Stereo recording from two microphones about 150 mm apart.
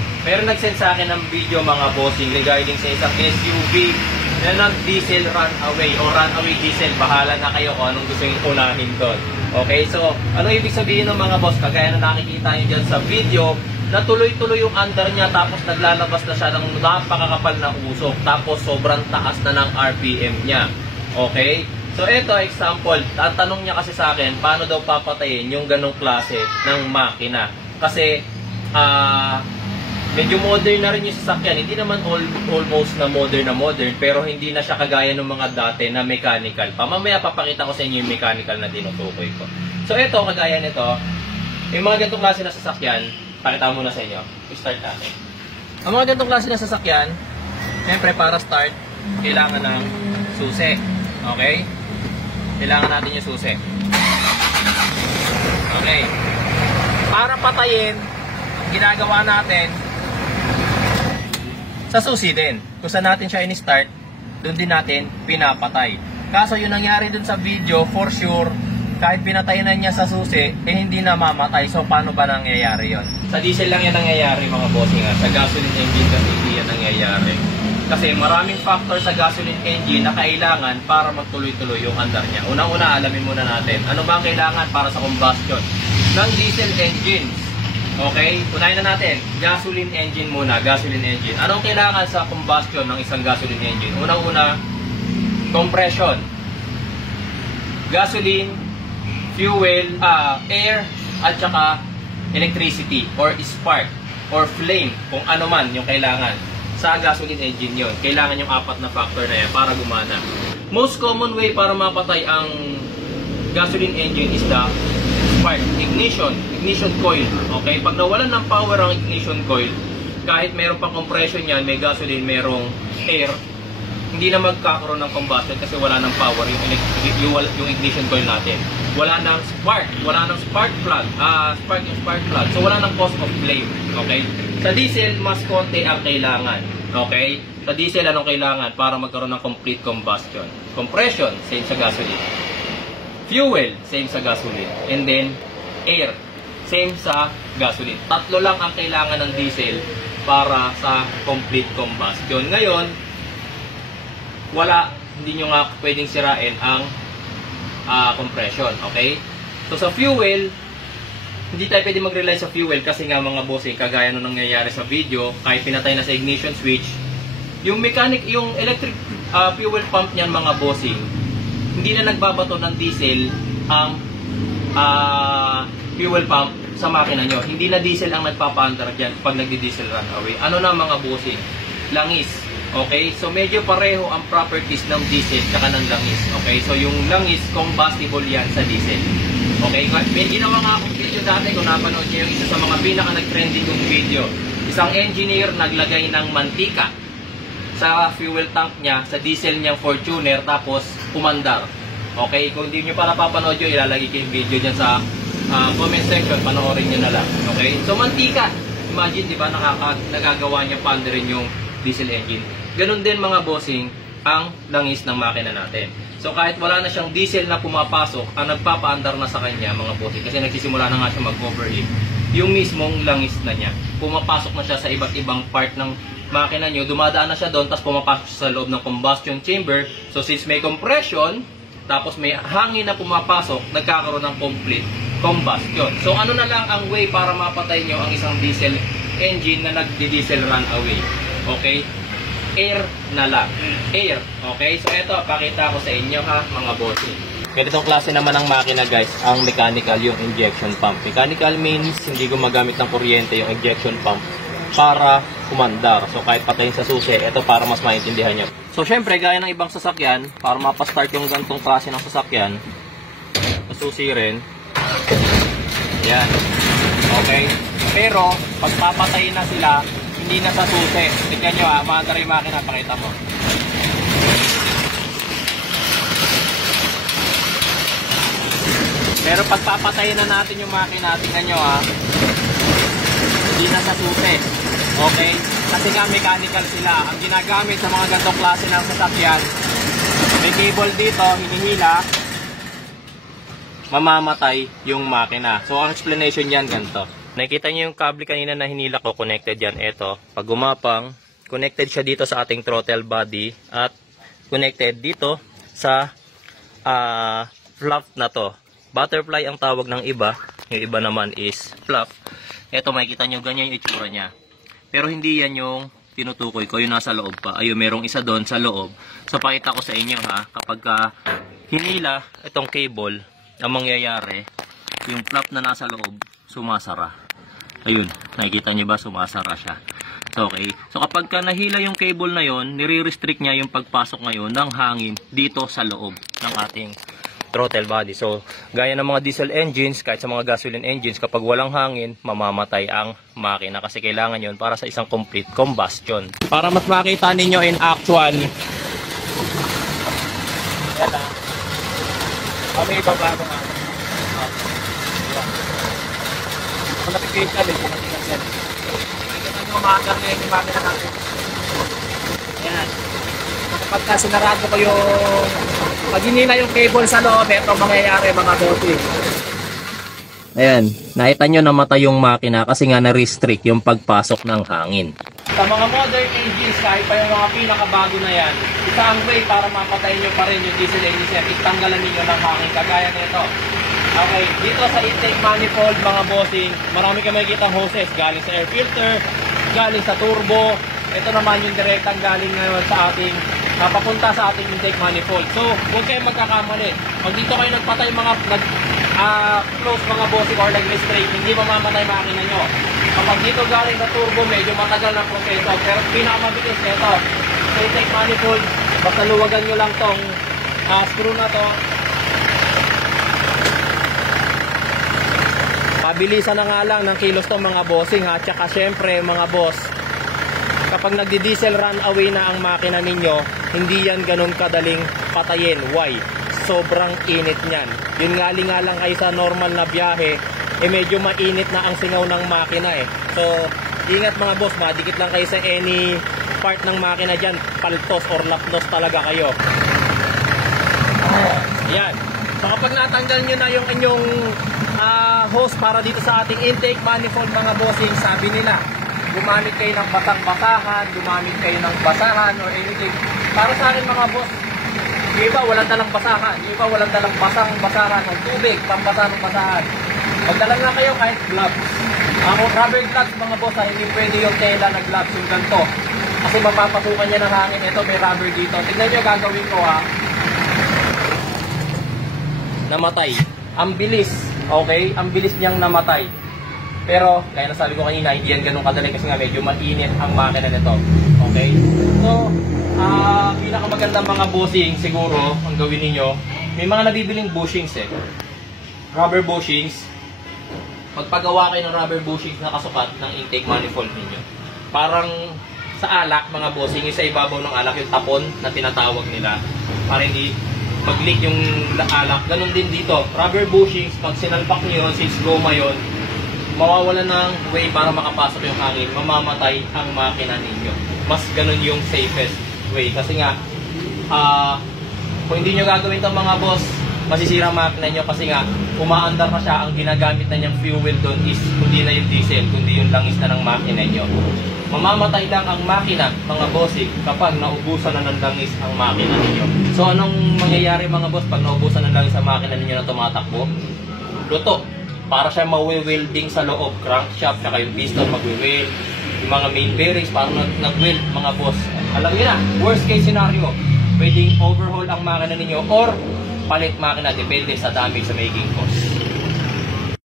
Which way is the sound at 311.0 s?
15° right (ahead or behind).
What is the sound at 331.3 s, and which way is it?
Speech, 15° right (ahead or behind).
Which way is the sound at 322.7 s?
Centre (ahead or behind).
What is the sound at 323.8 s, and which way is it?
Speech, 15° right (ahead or behind).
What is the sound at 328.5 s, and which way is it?
Speech, 30° right (ahead or behind).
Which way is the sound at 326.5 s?
25° right (ahead or behind).